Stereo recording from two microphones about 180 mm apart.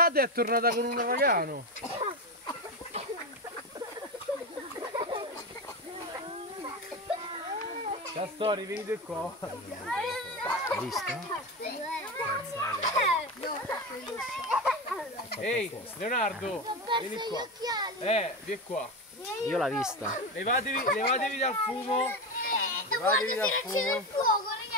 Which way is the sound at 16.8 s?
25° right (ahead or behind).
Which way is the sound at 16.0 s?
45° left (ahead or behind).